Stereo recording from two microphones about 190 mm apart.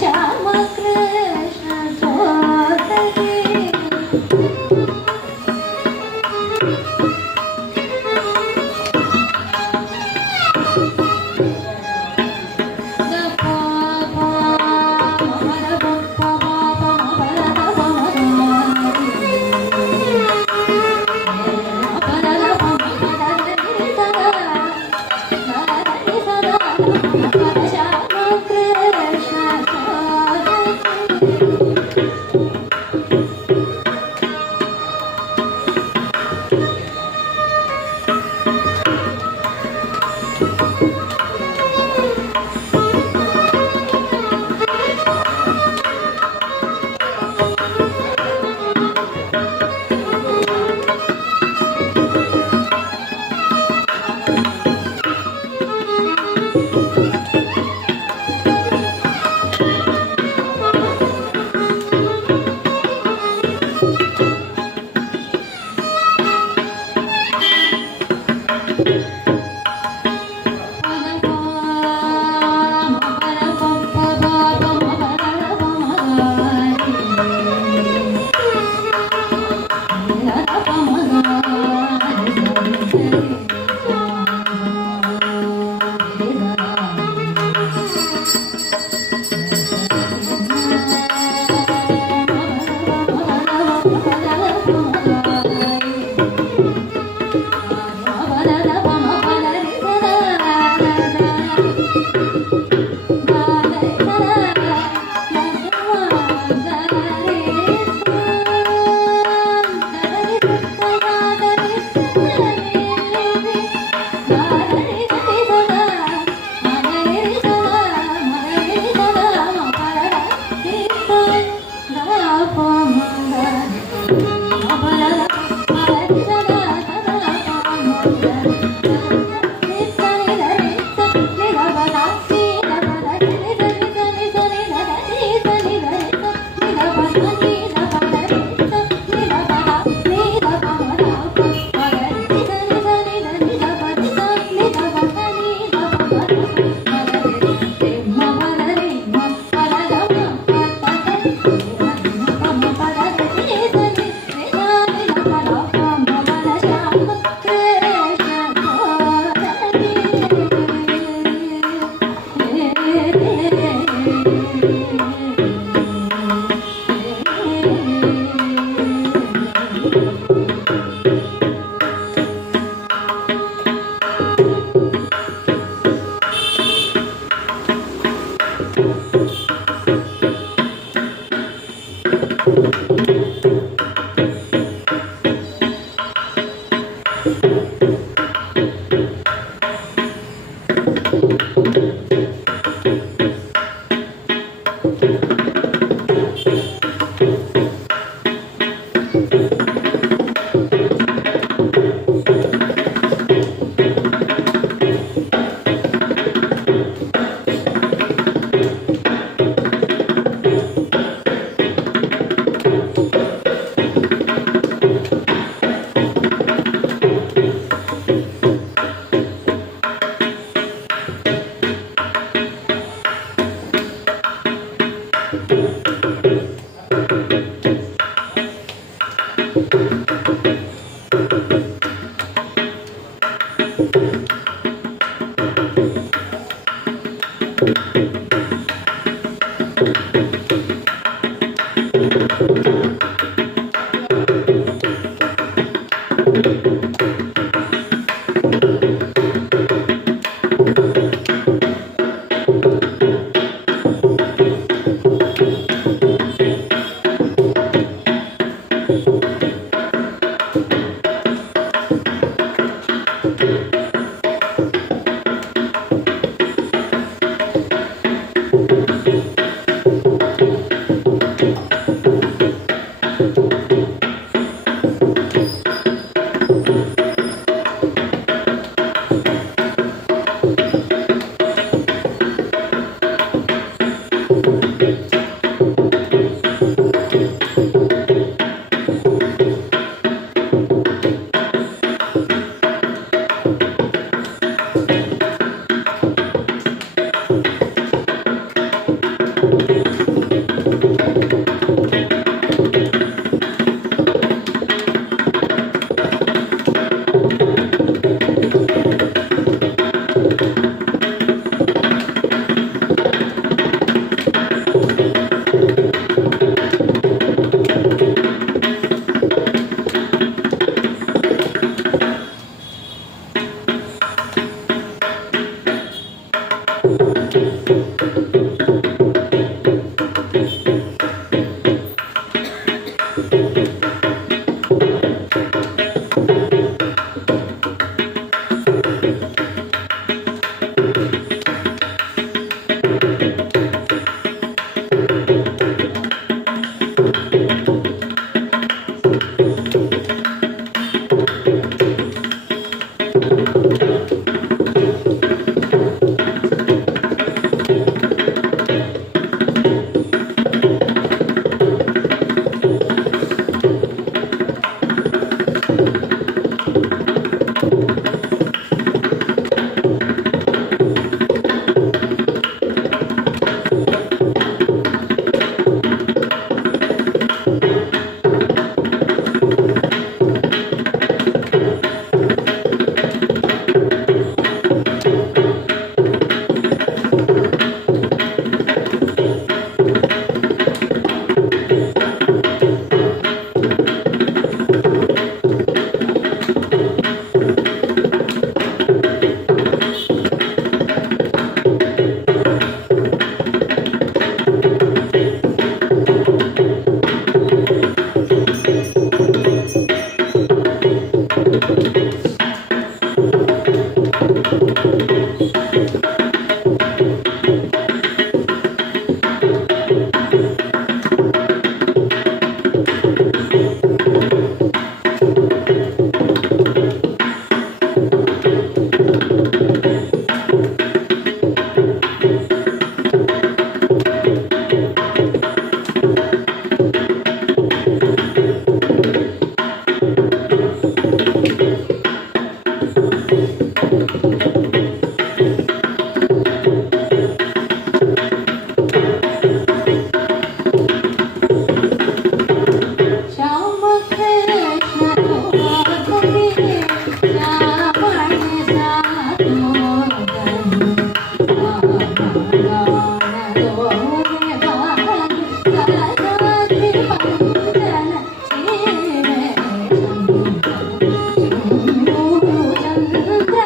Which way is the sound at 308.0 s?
50° right (ahead or behind).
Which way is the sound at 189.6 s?
50° right (ahead or behind).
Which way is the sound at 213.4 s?
50° right (ahead or behind).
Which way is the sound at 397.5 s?
50° right (ahead or behind).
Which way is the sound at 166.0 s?
50° right (ahead or behind).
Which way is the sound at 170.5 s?
50° right (ahead or behind).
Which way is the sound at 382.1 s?
50° right (ahead or behind).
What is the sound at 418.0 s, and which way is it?
Music, 50° right (ahead or behind).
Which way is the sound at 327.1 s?
50° right (ahead or behind).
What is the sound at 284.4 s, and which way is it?
Music, 50° right (ahead or behind).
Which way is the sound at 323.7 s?
50° right (ahead or behind).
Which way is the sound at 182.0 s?
50° right (ahead or behind).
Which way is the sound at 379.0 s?
50° right (ahead or behind).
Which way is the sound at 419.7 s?
50° right (ahead or behind).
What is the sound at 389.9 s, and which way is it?
Music, 50° right (ahead or behind).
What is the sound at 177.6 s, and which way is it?
Music, 50° right (ahead or behind).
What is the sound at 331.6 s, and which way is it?
Music, 50° right (ahead or behind).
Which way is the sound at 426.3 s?
50° right (ahead or behind).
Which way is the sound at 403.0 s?
50° right (ahead or behind).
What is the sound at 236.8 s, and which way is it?
Music, 50° right (ahead or behind).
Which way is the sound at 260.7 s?
50° right (ahead or behind).